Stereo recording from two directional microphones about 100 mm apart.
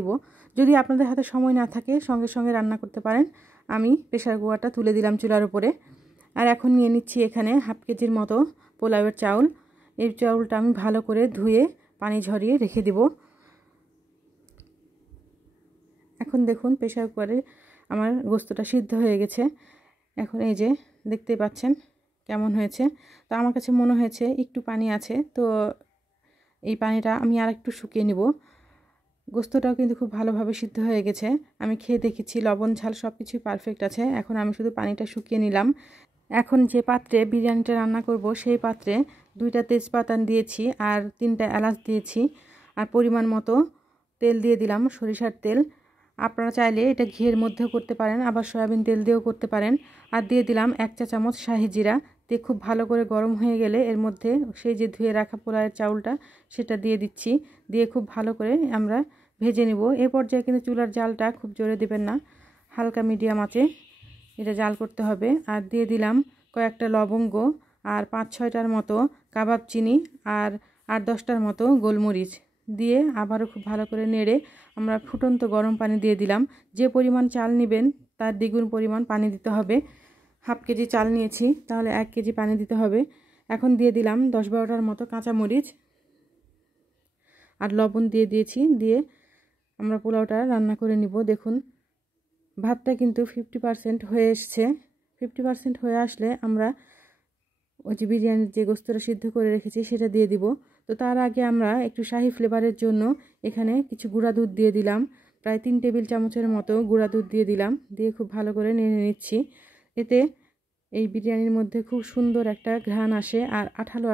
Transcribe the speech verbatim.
যদি আপনাদের হাতে সময় না থাকে সঙ্গে সঙ্গে রান্না করতে পারেন। আমি প্রেসার কুকারটা তুলে দিলাম চুলার উপরে। আর এখন নিয়ে নিচ্ছি এখানে হাফ কেজির মতো পোলাওয়ের চাউল। এই চাউলটা আমি ভালো করে ধুয়ে পানি ঝরিয়ে রেখে দেব। এখন দেখুন প্রেসার কুকারে আমার গোস্তটা সিদ্ধ হয়ে গেছে। এখন এই যে দেখতে পাচ্ছেন কেমন হয়েছে। তো আমার কাছে মনে হয়েছে একটু পানি আছে, তো এই পানিটা আমি আর একটু শুকিয়ে নিব। গোস্তটাও কিন্তু খুব ভালোভাবে সিদ্ধ হয়ে গেছে। আমি খেয়ে দেখেছি লবণ ঝাল সব কিছুই পারফেক্ট আছে। এখন আমি শুধু পানিটা শুকিয়ে নিলাম। এখন যে পাত্রে বিরিয়ানিটা রান্না করব সেই পাত্রে দুইটা তেজপাতা দিয়েছি আর তিনটা এলাচ দিয়েছি আর পরিমাণ মতো তেল দিয়ে দিলাম, সরিষার তেল। আপনারা চাইলে এটা ঘিয়ের মধ্যেও করতে পারেন, আবার সয়াবিন তেল দিয়েও করতে পারেন। আর দিয়ে দিলাম এক চা চামচ শাহি জিরা। দিয়ে খুব ভালো করে গরম হয়ে গেলে এর মধ্যে সেই যে ধুয়ে রাখা পোলাওয়ের চাউলটা সেটা দিয়ে দিচ্ছি। দিয়ে খুব ভালো করে আমরা ভেজে নিব। এ পর্যায়ে কিন্তু চুলার জালটা খুব জোরে দেবেন না, হালকা মিডিয়াম আঁচে এটা জাল করতে হবে। আর দিয়ে দিলাম কয়েকটা লবঙ্গ আর পাঁচ ছয়টার মতো কাবাব চিনি আর আট দশটার মতো গোলমরিচ দিয়ে আবারও খুব ভালো করে নেড়ে আমরা ফুটন্ত গরম পানি দিয়ে দিলাম। যে পরিমাণ চাল নেবেন তার দ্বিগুণ পরিমাণ পানি দিতে হবে। হাফ কেজি চাল নিয়েছি, তাহলে এক কেজি পানি দিতে হবে। এখন দিয়ে দিলাম দশ বারোটার মতো কাঁচামরিচ আর লবণ দিয়ে দিয়েছি। দিয়ে আমরা পোলাওটা রান্না করে নিব। দেখুন ভাতটা কিন্তু ফিফটি পারসেন্ট হয়ে এসছে। ফিফটি পারসেন্ট হয়ে আসলে আমরা ওই যে বিরিয়ানির যে গোস্তটা সিদ্ধ করে রেখেছি সেটা দিয়ে দিব। তো তার আগে আমরা একটু শাহি ফ্লেভারের জন্য এখানে কিছু গুঁড়া দুধ দিয়ে দিলাম, প্রায় তিন টেবিল চামচের মতো গুঁড়া দুধ দিয়ে দিলাম। দিয়ে খুব ভালো করে নেড়ে নিচ্ছি। এতে এই বিরিয়ানির মধ্যে খুব সুন্দর একটা ঘ্রাণ আসে আর আঠালো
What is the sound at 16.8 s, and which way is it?
Speech, 20° right (ahead or behind).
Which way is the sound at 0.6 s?
20° right (ahead or behind).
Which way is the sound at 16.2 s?
20° right (ahead or behind).